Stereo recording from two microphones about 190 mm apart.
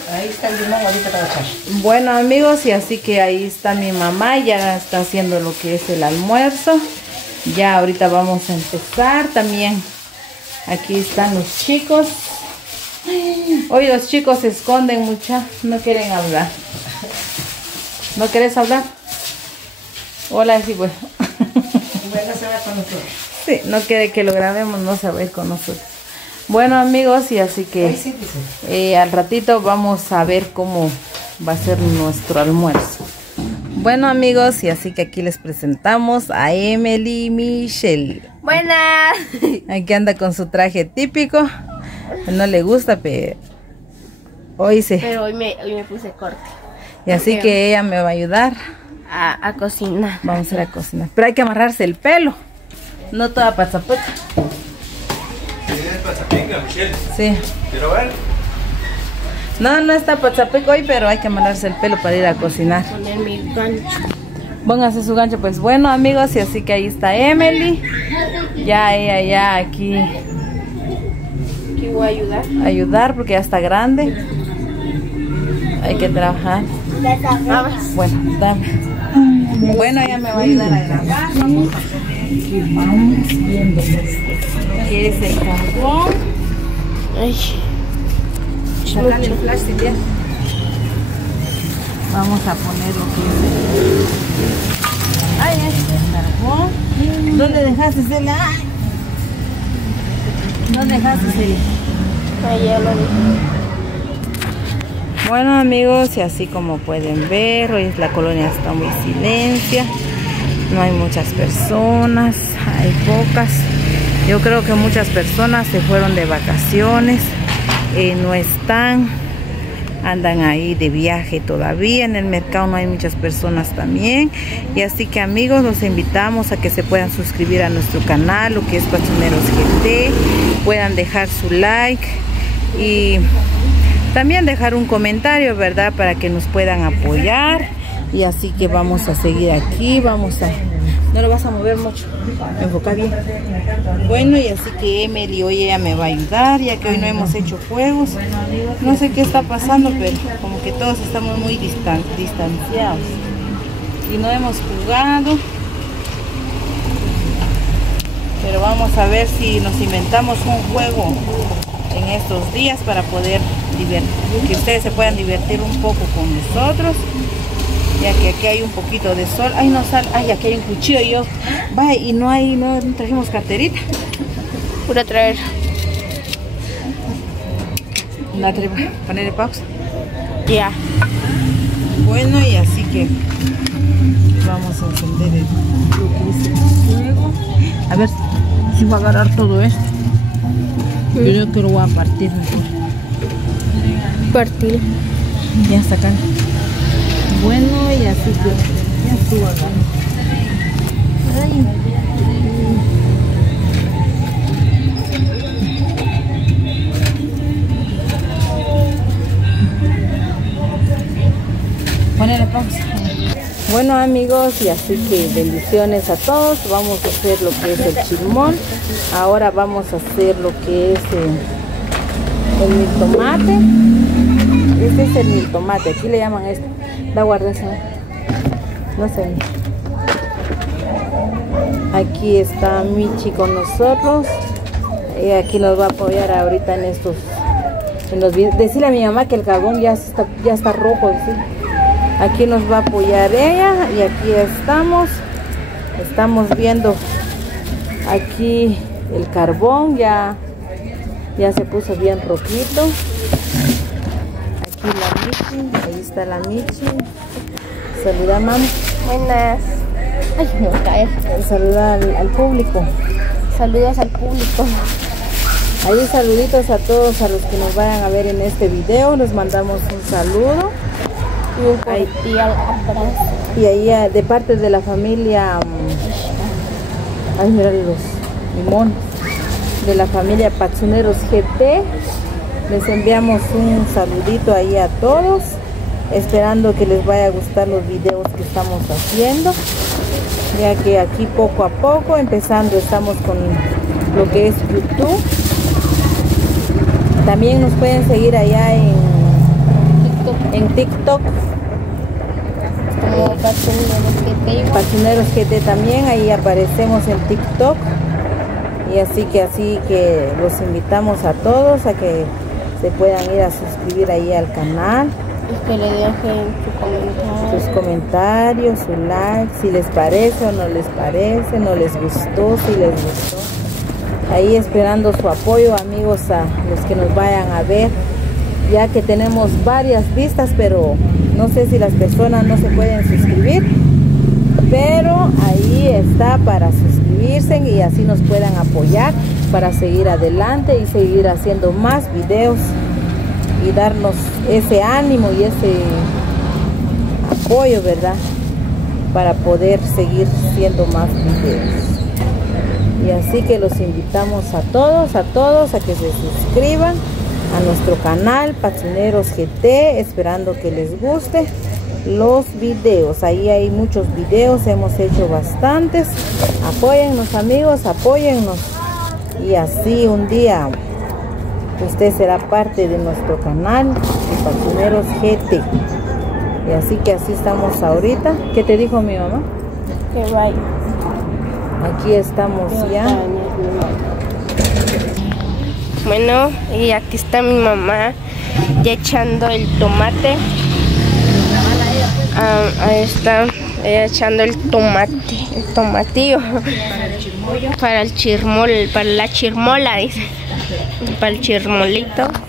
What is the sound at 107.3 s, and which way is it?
Speech, 5° left (ahead or behind).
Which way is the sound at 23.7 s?
5° right (ahead or behind).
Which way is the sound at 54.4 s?
45° right (ahead or behind).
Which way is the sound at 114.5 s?
Centre (ahead or behind).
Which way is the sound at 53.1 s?
10° left (ahead or behind).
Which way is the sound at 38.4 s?
10° right (ahead or behind).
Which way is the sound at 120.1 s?
5° left (ahead or behind).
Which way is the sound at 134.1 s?
Centre (ahead or behind).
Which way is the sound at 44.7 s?
Centre (ahead or behind).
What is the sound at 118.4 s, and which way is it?
Speech, 5° left (ahead or behind).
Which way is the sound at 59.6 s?
5° left (ahead or behind).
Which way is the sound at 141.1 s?
60° left (ahead or behind).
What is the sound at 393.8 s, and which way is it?
Speech, 10° right (ahead or behind).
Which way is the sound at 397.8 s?
Centre (ahead or behind).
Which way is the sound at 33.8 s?
Centre (ahead or behind).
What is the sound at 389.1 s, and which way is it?
Speech, centre (ahead or behind).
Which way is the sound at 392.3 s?
5° left (ahead or behind).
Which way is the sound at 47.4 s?
Centre (ahead or behind).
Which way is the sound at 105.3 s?
15° left (ahead or behind).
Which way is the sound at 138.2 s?
25° left (ahead or behind).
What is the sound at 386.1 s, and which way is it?
Speech, 10° left (ahead or behind).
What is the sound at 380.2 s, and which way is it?
Speech, 30° right (ahead or behind).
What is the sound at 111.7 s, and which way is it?
Speech, 5° left (ahead or behind).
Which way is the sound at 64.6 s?
20° right (ahead or behind).